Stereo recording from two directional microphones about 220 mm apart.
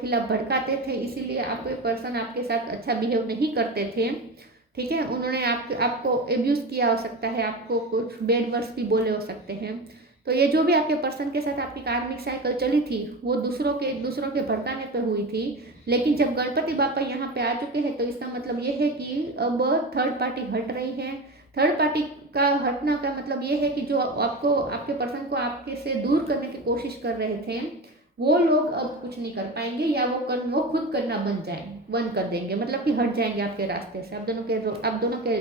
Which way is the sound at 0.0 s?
45° right (ahead or behind).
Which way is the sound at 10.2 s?
45° right (ahead or behind).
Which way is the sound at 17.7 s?
45° right (ahead or behind).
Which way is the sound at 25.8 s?
45° right (ahead or behind).